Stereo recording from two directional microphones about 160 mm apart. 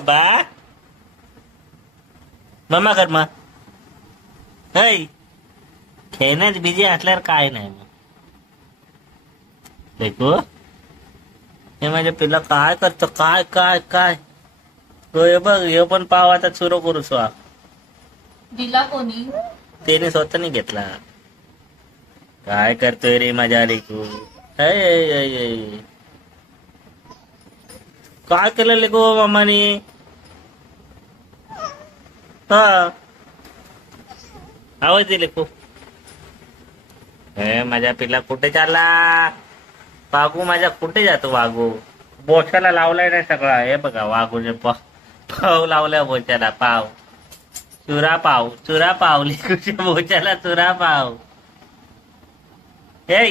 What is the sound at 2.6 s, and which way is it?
A man's voice, 35° right (ahead or behind).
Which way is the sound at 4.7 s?
30° right (ahead or behind).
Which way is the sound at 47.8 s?
10° right (ahead or behind).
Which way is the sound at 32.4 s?
25° right (ahead or behind).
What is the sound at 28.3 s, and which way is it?
Speech, 25° right (ahead or behind).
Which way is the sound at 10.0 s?
35° right (ahead or behind).